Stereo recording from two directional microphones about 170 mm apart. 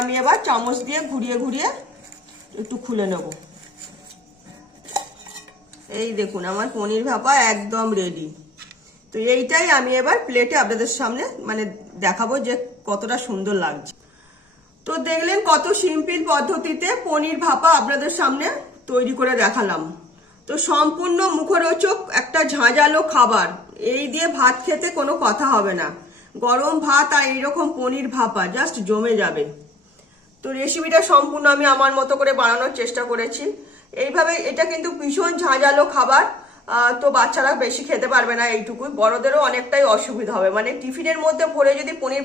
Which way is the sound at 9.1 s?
15° right (ahead or behind).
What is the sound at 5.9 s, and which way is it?
A woman's voice, 15° right (ahead or behind).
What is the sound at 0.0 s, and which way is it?
Speech, 25° right (ahead or behind).